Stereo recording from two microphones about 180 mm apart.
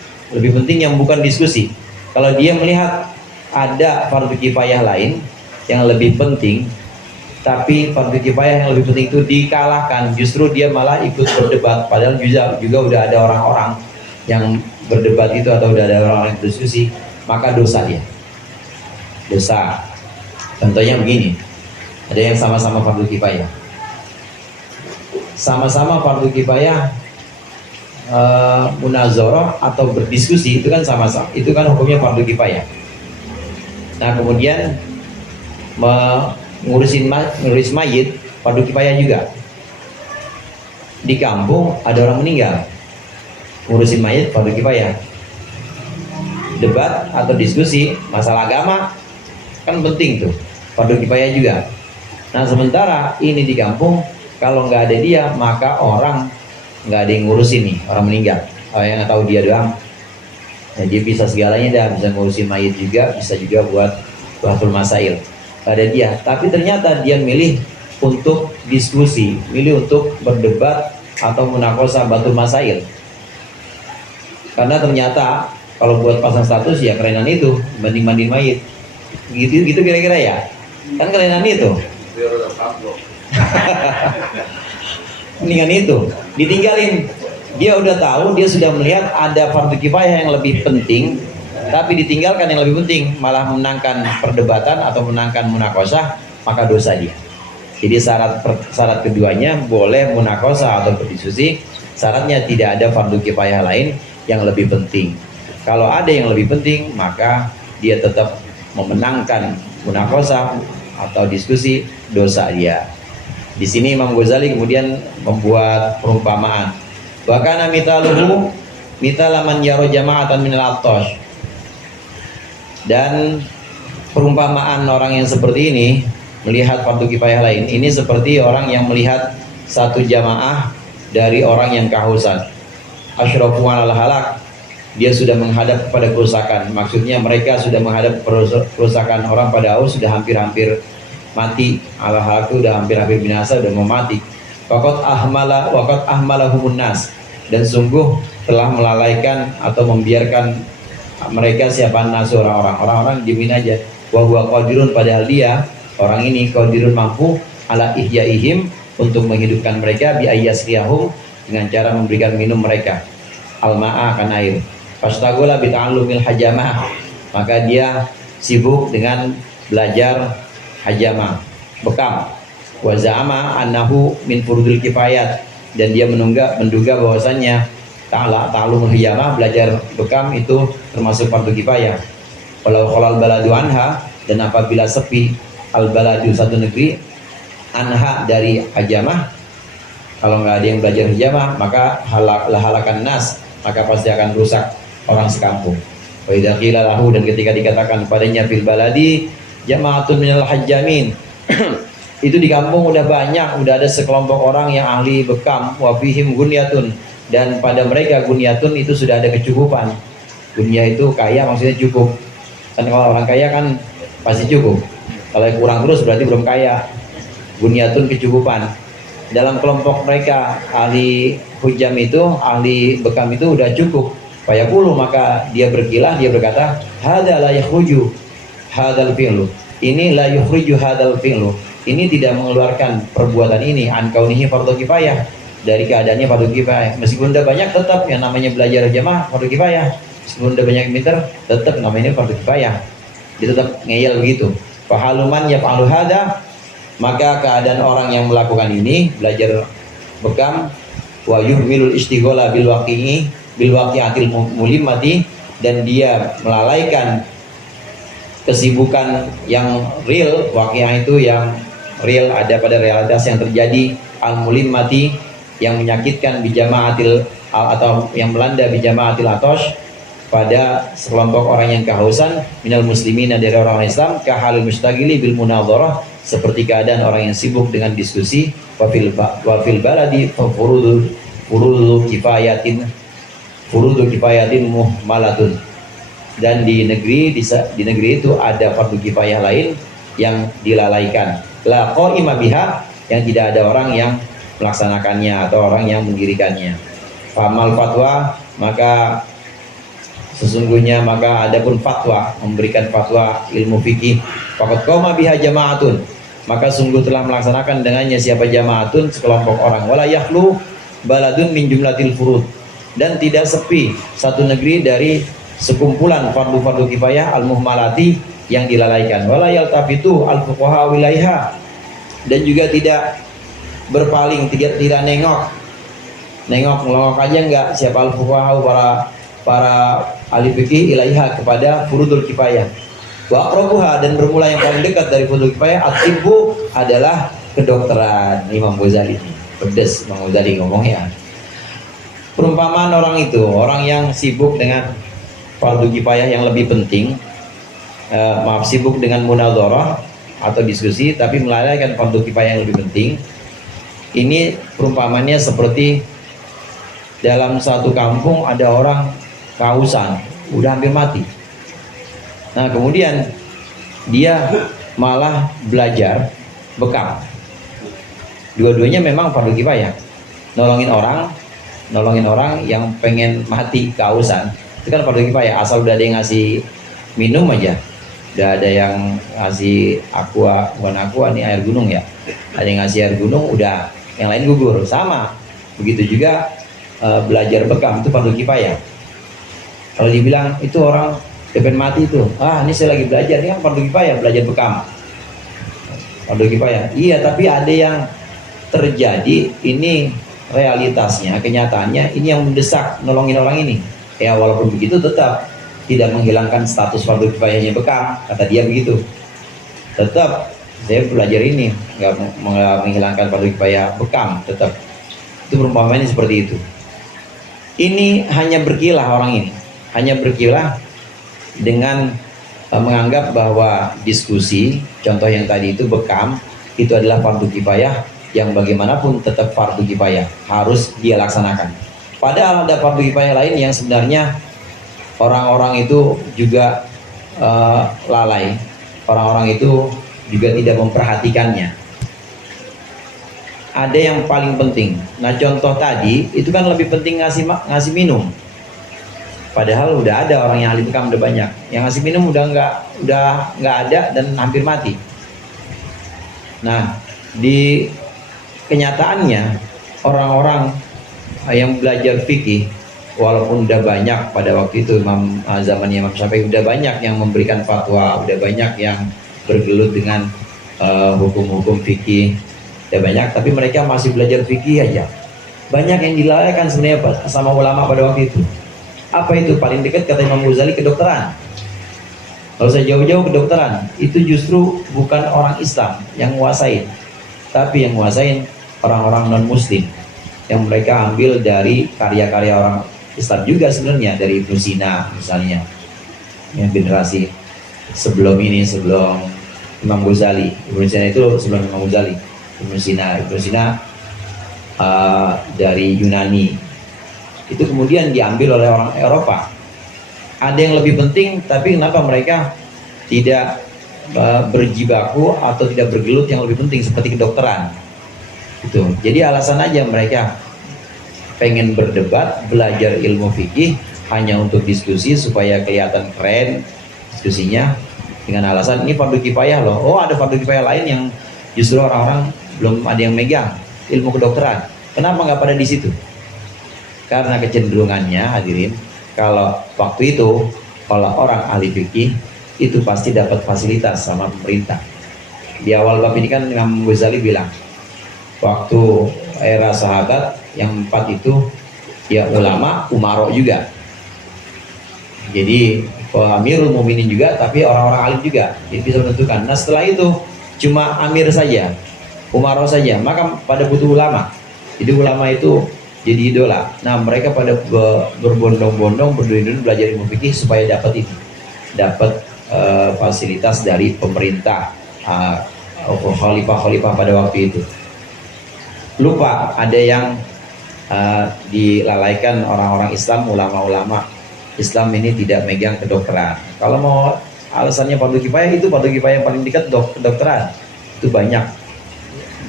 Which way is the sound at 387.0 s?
40° left (ahead or behind).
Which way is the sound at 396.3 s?
45° left (ahead or behind).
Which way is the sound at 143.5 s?
35° left (ahead or behind).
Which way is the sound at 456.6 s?
40° left (ahead or behind).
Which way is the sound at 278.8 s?
40° left (ahead or behind).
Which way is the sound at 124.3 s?
40° left (ahead or behind).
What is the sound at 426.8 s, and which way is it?
A man's voice, 35° left (ahead or behind).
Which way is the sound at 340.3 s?
35° left (ahead or behind).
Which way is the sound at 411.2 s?
40° left (ahead or behind).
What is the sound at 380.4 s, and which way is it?
A man's voice, 40° left (ahead or behind).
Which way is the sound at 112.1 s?
40° left (ahead or behind).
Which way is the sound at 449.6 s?
40° left (ahead or behind).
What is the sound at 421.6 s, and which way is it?
Speech, 40° left (ahead or behind).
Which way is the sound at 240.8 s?
40° left (ahead or behind).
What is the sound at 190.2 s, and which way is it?
A man's voice, 40° left (ahead or behind).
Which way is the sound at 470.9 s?
50° left (ahead or behind).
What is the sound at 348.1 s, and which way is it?
A man's voice, 40° left (ahead or behind).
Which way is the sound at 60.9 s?
35° left (ahead or behind).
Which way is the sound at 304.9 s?
40° left (ahead or behind).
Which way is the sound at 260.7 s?
40° left (ahead or behind).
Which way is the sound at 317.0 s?
40° left (ahead or behind).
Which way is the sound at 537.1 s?
40° left (ahead or behind).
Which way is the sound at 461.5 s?
40° left (ahead or behind).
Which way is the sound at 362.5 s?
40° left (ahead or behind).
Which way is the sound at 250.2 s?
55° left (ahead or behind).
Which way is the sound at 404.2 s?
40° left (ahead or behind).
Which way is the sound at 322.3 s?
35° left (ahead or behind).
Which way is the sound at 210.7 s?
40° left (ahead or behind).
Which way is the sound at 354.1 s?
40° left (ahead or behind).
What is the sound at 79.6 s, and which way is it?
A man's voice, 35° left (ahead or behind).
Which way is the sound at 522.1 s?
40° left (ahead or behind).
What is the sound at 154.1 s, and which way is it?
Speech, 40° left (ahead or behind).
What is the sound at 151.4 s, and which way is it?
Speech, 40° left (ahead or behind).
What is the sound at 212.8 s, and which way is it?
A man's voice, 40° left (ahead or behind).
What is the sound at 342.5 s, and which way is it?
A man's voice, 40° left (ahead or behind).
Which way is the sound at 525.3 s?
40° left (ahead or behind).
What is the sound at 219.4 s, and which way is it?
A man's voice, 40° left (ahead or behind).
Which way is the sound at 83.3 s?
40° left (ahead or behind).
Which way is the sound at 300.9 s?
40° left (ahead or behind).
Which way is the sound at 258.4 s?
35° left (ahead or behind).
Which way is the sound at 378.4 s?
40° left (ahead or behind).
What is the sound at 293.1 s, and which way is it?
Speech, 40° left (ahead or behind).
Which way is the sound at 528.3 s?
40° left (ahead or behind).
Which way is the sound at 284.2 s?
35° left (ahead or behind).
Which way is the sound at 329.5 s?
40° left (ahead or behind).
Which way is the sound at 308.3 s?
40° left (ahead or behind).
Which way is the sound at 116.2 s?
40° left (ahead or behind).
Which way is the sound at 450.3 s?
40° left (ahead or behind).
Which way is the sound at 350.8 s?
40° left (ahead or behind).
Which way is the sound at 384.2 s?
40° left (ahead or behind).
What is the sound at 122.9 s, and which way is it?
A man's voice, 40° left (ahead or behind).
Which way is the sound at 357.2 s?
40° left (ahead or behind).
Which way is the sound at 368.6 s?
40° left (ahead or behind).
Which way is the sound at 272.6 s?
35° left (ahead or behind).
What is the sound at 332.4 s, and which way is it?
A man's voice, 40° left (ahead or behind).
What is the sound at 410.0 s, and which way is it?
Speech, 40° left (ahead or behind).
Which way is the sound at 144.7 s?
35° left (ahead or behind).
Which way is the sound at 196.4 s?
45° left (ahead or behind).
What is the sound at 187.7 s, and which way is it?
Speech, 40° left (ahead or behind).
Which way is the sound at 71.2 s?
35° left (ahead or behind).